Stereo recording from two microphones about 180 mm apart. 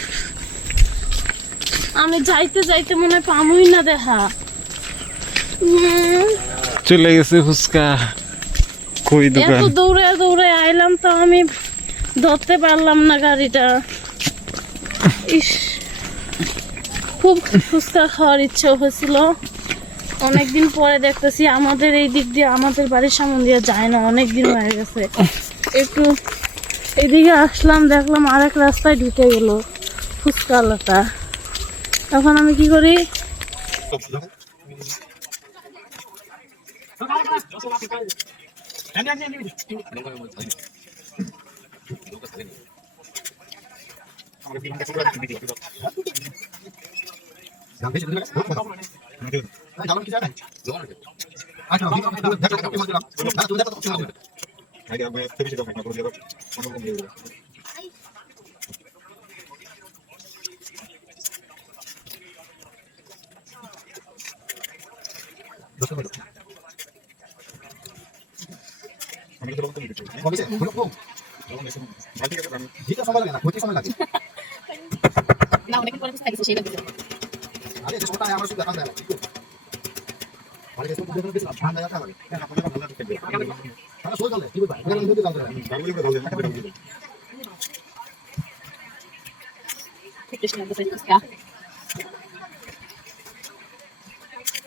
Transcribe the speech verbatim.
আমি যাইতে যাইতে মনে হয় পামুই না দেখা। চলে গেছে ফুচকা। কই দোকান? এত দৌড়ে দৌড়ে আইলাম তো আমি ধরতে পারলাম না গাড়িটা। ইস, খুব ফুচকা খাওয়ার ইচ্ছা হয়েছিল। অনেকদিন পরে দেখতেছি আমাদের এই দিক দিয়ে, আমাদের বাড়ির সামনে দিয়ে যায় না, অনেকদিন হয়ে গেছে। একটু এদিকে আসলাম, দেখলাম আরেক রাস্তায় ঢুকে গেল ফুচকা আলাটা। তখন আমি কি করি,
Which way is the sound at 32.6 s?
25° right (ahead or behind).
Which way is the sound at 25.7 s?
60° right (ahead or behind).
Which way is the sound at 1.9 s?
25° right (ahead or behind).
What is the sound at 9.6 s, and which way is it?
Speech, 30° right (ahead or behind).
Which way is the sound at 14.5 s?
25° right (ahead or behind).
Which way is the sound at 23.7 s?
35° right (ahead or behind).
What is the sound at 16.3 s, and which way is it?
Horse, 5° right (ahead or behind).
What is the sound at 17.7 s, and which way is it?
Speech, 35° right (ahead or behind).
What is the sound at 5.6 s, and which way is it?
Speech, 30° right (ahead or behind).